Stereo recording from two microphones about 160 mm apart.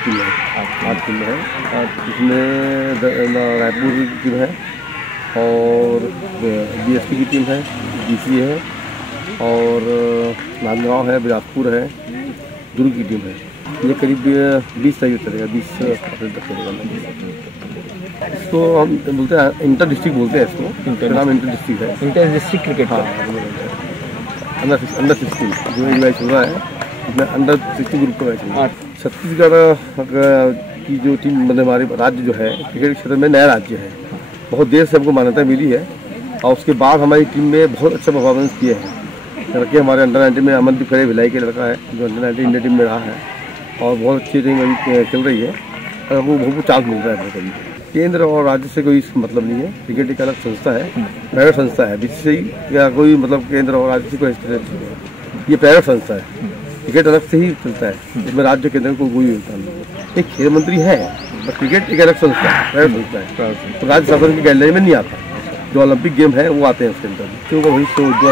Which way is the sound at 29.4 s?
25° right (ahead or behind).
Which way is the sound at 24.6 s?
35° right (ahead or behind).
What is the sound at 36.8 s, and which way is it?
A man's voice, 30° right (ahead or behind).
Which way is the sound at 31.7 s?
30° right (ahead or behind).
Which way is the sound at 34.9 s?
30° right (ahead or behind).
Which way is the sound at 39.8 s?
30° right (ahead or behind).